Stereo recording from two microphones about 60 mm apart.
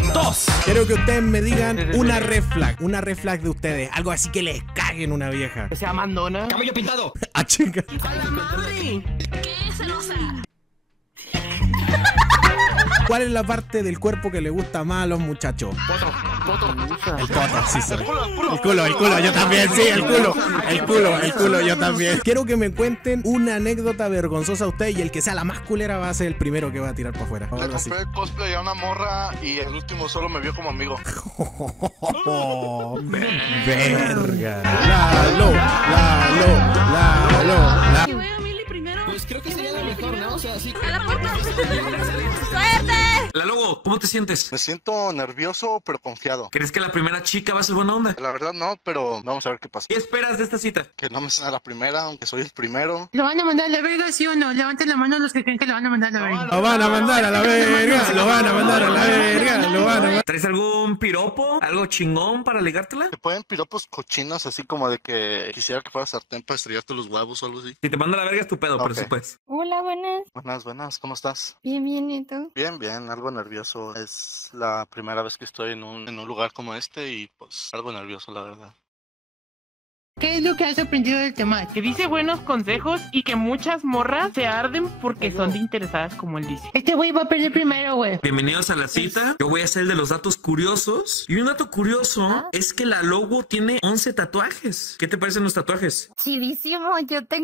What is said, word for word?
dos. Quiero que ustedes me digan una red flag. Una red flag de ustedes. Algo así que les caguen una vieja. Que sea mandona. Cabello pintado. Ah, chica. ¿Qué es celosa? ¿Cuál es la parte del cuerpo que le gusta más a los muchachos? Coto, coto. El coto, sí, sí. El culo, el culo, yo también, sí, el culo. El culo, el culo, yo también. Quiero que me cuenten una anécdota vergonzosa a ustedes y el que sea la más culera va a ser el primero que va a tirar para afuera. Le compré el cosplay a una morra y el último solo me vio como amigo. Oh, verga. Lalo, Lalo, Lalo, Lalo. Pues creo que sería la mejor, ¿no? O sea, así. ¡A la puerta! ¡Suerte! La Logo, ¿cómo te sientes? Me siento nervioso, pero confiado. ¿Crees que la primera chica va a ser buena onda? La verdad no, pero vamos a ver qué pasa. ¿Qué esperas de esta cita? Que no me sea la primera, aunque soy el primero. ¿Lo van a mandar a la verga, sí o no? Levanten la mano los que creen que lo van a mandar a la verga. Lo van a mandar a la verga, lo van a mandar a la verga, lo van a mandar. ¿Traes algún piropo? ¿Algo chingón para ligártela? ¿Te pueden piropos cochinos así como de que quisiera que fuera sartén para estrellarte los huevos o algo así? Si te mando a la verga es tu pedo, okay. Pero sí pues. Hola, buenas. Buenas, buenas, ¿cómo estás? Bien, bien, ¿y tú? Bien, bien, algo nervioso. Es la primera vez que estoy en un, en un lugar como este y pues algo nervioso, la verdad. ¿Qué es lo que has aprendido del tema? Que dice buenos consejos y que muchas morras se arden porque son de interesadas, como él dice. Este güey va a perder primero, güey. Bienvenidos a la cita. Yo voy a hacer el de los datos curiosos. Y un dato curioso ¿Ah? es que la Logo tiene once tatuajes. ¿Qué te parecen los tatuajes? Chidísimo, yo tengo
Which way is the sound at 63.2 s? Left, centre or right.
Left.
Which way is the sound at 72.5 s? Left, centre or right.
Left.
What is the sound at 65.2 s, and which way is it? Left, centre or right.
Speech, left.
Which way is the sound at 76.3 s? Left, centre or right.
Centre.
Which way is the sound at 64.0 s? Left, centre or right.
Left.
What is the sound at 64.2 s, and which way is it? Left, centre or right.
Speech, left.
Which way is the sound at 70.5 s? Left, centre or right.
Left.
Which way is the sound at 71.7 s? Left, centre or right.
Right.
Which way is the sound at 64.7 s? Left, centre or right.
Left.